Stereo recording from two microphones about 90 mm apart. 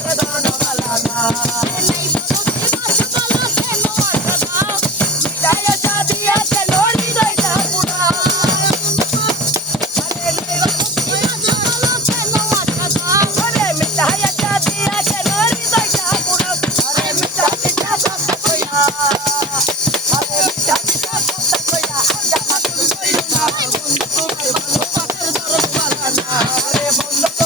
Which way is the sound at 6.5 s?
15° left (ahead or behind).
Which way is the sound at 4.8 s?
20° left (ahead or behind).